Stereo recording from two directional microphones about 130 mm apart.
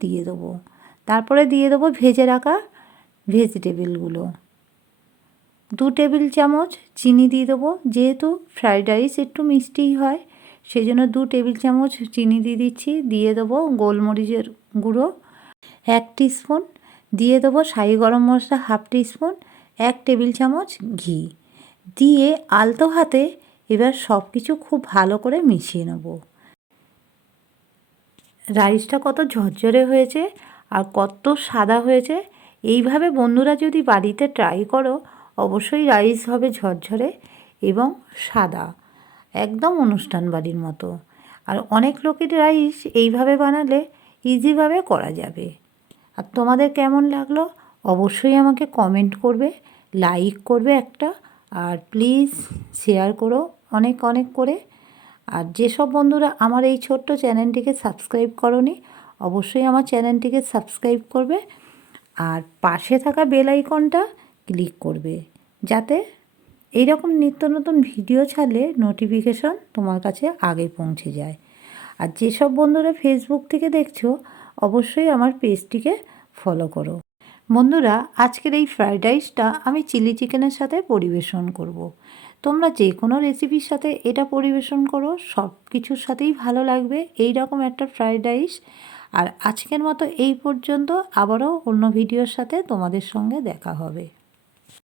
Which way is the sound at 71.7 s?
30° right (ahead or behind).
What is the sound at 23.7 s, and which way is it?
A woman's voice, 20° right (ahead or behind).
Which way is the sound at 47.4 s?
25° right (ahead or behind).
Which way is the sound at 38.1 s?
40° right (ahead or behind).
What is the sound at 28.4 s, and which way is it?
A woman's voice, 35° right (ahead or behind).